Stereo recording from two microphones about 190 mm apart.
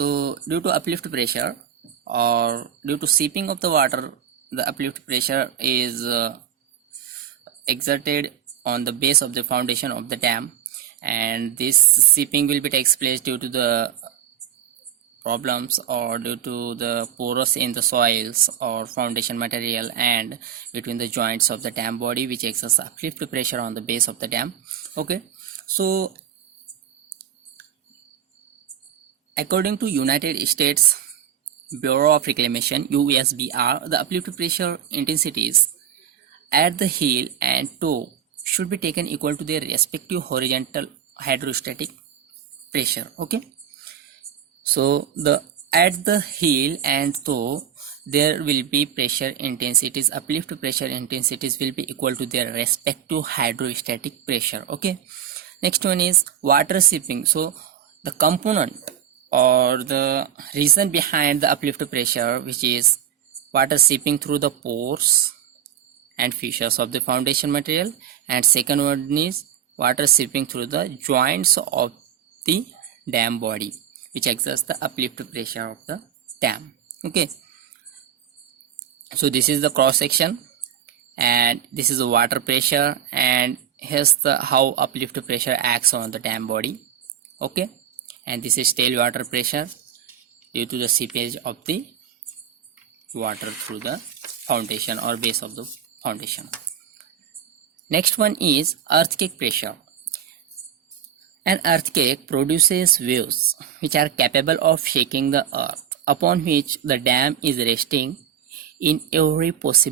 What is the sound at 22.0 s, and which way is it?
Speech, 50° right (ahead or behind).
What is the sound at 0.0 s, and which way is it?
Speech, 55° right (ahead or behind).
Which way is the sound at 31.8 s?
50° right (ahead or behind).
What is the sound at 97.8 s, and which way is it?
Speech, 50° right (ahead or behind).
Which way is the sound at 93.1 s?
55° right (ahead or behind).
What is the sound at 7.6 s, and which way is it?
Speech, 50° right (ahead or behind).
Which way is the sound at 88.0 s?
50° right (ahead or behind).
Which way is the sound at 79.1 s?
55° right (ahead or behind).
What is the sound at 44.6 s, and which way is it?
Speech, 55° right (ahead or behind).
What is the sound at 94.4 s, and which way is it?
Speech, 50° right (ahead or behind).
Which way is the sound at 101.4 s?
50° right (ahead or behind).